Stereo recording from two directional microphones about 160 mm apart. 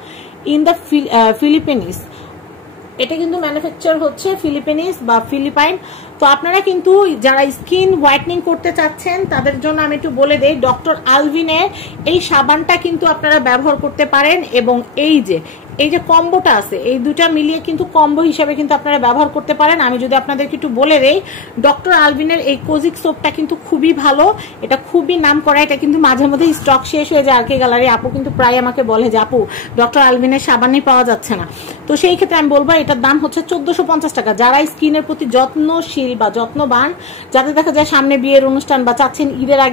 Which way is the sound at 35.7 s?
40° left (ahead or behind).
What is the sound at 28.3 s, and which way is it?
A woman's voice, 30° left (ahead or behind).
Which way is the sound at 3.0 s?
35° left (ahead or behind).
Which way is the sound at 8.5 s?
70° left (ahead or behind).